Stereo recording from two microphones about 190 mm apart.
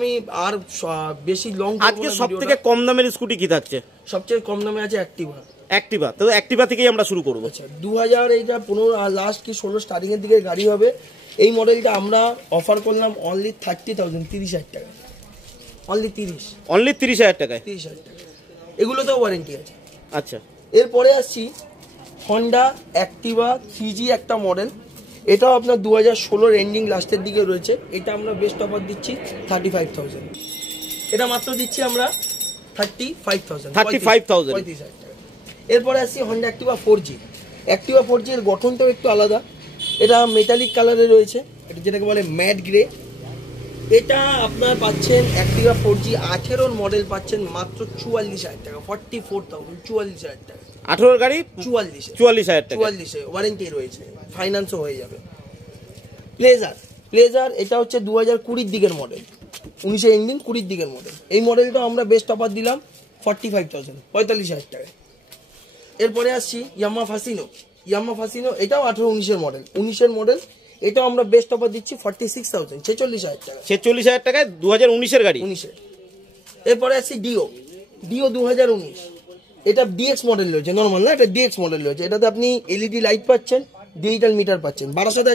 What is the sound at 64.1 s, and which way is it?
Speech, 35° left (ahead or behind).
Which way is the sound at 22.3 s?
35° left (ahead or behind).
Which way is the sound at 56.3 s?
35° left (ahead or behind).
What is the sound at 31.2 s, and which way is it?
Speech, centre (ahead or behind).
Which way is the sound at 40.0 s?
15° left (ahead or behind).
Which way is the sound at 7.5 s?
35° left (ahead or behind).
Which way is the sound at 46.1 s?
Centre (ahead or behind).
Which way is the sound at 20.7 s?
20° left (ahead or behind).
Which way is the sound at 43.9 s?
45° left (ahead or behind).